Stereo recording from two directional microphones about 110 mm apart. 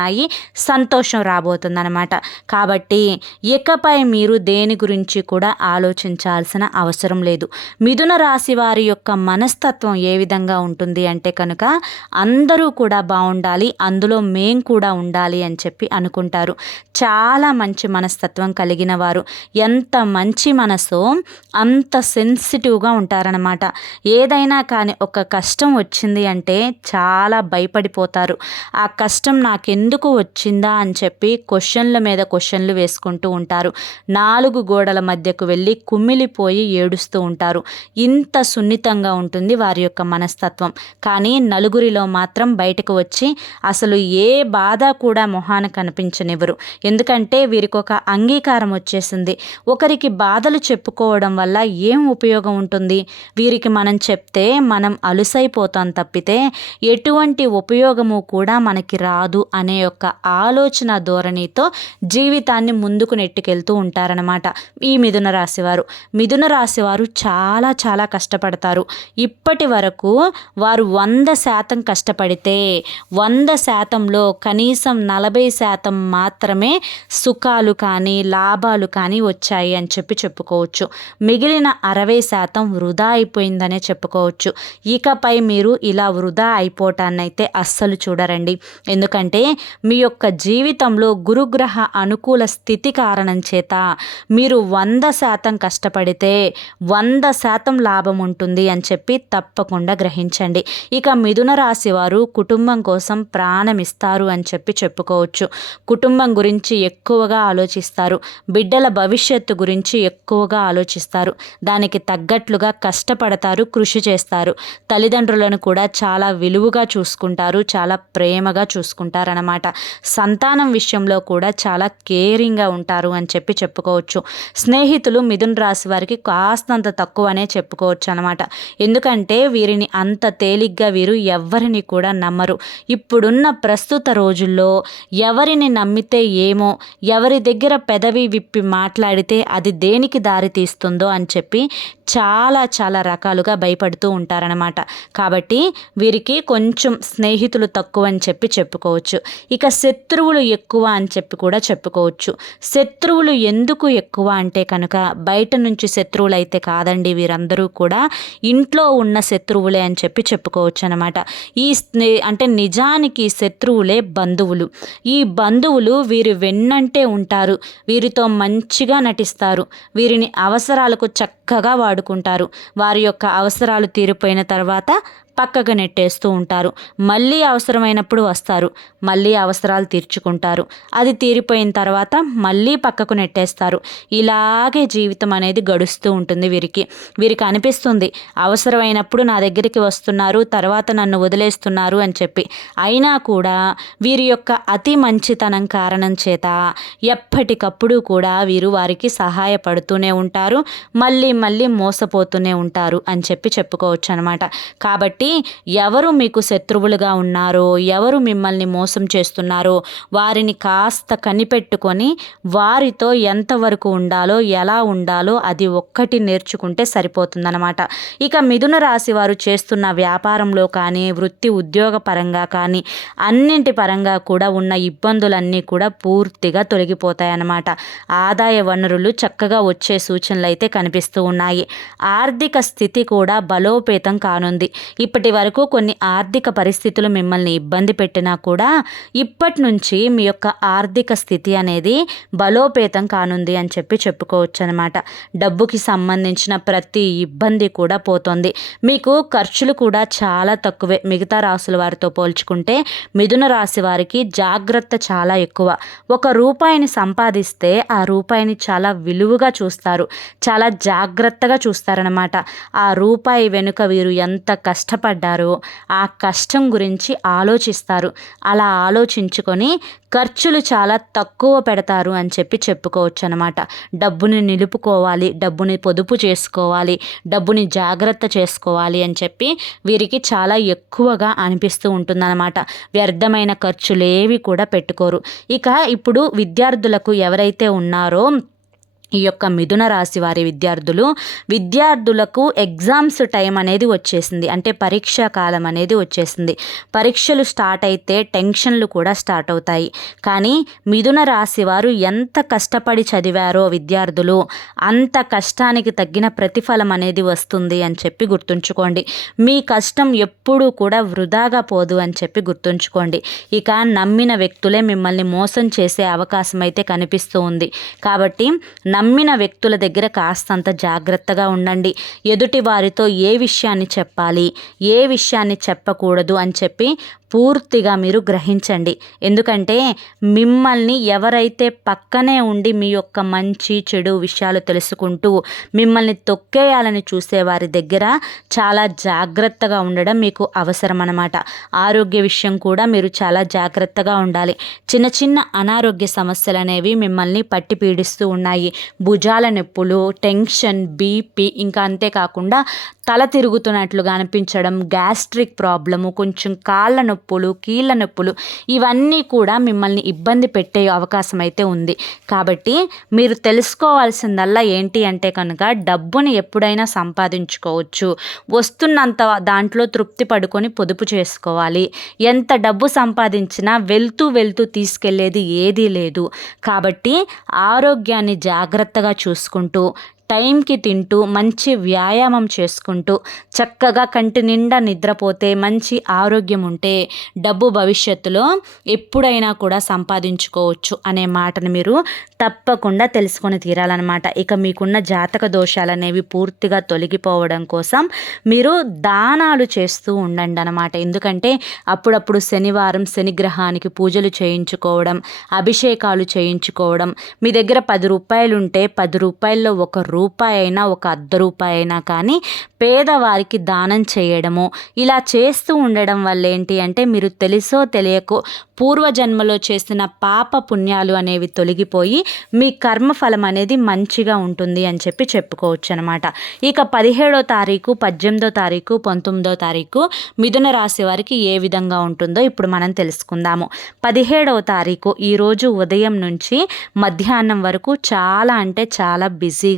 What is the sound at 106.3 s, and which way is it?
Speech, 50° right (ahead or behind).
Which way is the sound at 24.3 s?
20° right (ahead or behind).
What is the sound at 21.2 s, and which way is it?
A woman's voice, 35° right (ahead or behind).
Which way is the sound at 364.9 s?
20° right (ahead or behind).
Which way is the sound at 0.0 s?
20° right (ahead or behind).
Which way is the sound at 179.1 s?
30° right (ahead or behind).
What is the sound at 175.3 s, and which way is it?
Speech, 35° right (ahead or behind).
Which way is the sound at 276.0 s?
45° right (ahead or behind).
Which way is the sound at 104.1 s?
45° right (ahead or behind).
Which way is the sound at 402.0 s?
25° right (ahead or behind).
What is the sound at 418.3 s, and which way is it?
A woman's voice, 40° right (ahead or behind).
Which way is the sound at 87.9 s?
15° right (ahead or behind).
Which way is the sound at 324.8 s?
20° right (ahead or behind).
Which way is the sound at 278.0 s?
45° right (ahead or behind).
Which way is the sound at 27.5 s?
30° right (ahead or behind).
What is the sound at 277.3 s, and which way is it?
Speech, 30° right (ahead or behind).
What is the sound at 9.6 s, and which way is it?
A woman's voice, 35° right (ahead or behind).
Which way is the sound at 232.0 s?
30° right (ahead or behind).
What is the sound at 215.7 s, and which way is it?
Speech, 50° right (ahead or behind).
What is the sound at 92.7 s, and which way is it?
A woman's voice, 35° right (ahead or behind).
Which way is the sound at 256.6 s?
10° right (ahead or behind).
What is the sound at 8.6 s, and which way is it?
A woman's voice, 50° right (ahead or behind).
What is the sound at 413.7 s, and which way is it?
Speech, 45° right (ahead or behind).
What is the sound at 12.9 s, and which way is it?
A woman's voice, 25° right (ahead or behind).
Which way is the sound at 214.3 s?
35° right (ahead or behind).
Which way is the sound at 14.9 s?
20° right (ahead or behind).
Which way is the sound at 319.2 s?
30° right (ahead or behind).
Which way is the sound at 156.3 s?
40° right (ahead or behind).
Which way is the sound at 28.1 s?
30° right (ahead or behind).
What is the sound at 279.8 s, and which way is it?
Speech, 35° right (ahead or behind).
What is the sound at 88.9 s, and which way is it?
Speech, 35° right (ahead or behind).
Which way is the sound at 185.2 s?
35° right (ahead or behind).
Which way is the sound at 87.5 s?
45° right (ahead or behind).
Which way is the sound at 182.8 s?
30° right (ahead or behind).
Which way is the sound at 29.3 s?
40° right (ahead or behind).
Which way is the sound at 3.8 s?
20° right (ahead or behind).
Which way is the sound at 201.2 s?
25° right (ahead or behind).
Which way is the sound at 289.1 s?
20° right (ahead or behind).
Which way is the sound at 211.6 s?
50° right (ahead or behind).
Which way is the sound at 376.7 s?
40° right (ahead or behind).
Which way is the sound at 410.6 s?
30° right (ahead or behind).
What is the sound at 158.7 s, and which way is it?
Speech, 60° right (ahead or behind).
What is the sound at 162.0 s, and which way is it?
A woman's voice, 45° right (ahead or behind).